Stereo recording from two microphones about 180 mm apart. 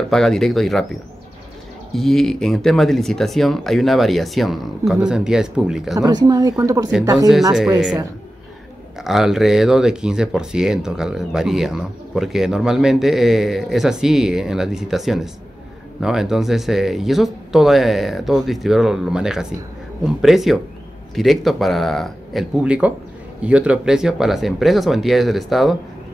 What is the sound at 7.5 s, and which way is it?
Speech, centre (ahead or behind).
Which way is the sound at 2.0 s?
Centre (ahead or behind).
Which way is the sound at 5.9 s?
20° right (ahead or behind).